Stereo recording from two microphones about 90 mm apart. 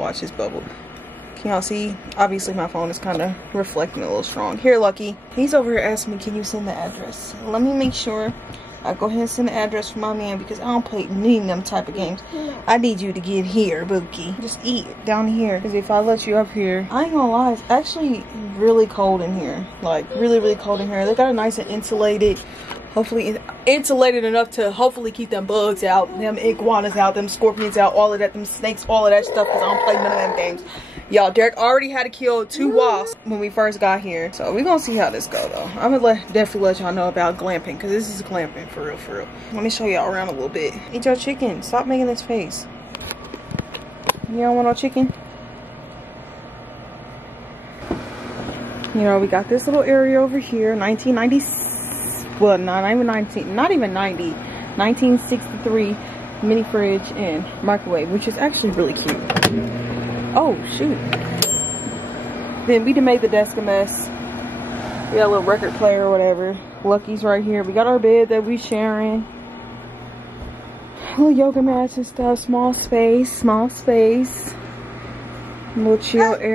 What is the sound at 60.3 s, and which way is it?
Speech, 20° right (ahead or behind).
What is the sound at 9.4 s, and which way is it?
Speech, 10° right (ahead or behind).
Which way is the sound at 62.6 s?
20° right (ahead or behind).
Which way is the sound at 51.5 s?
25° left (ahead or behind).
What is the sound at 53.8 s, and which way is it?
A woman's voice, 15° right (ahead or behind).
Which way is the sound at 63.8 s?
20° left (ahead or behind).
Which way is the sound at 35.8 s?
5° right (ahead or behind).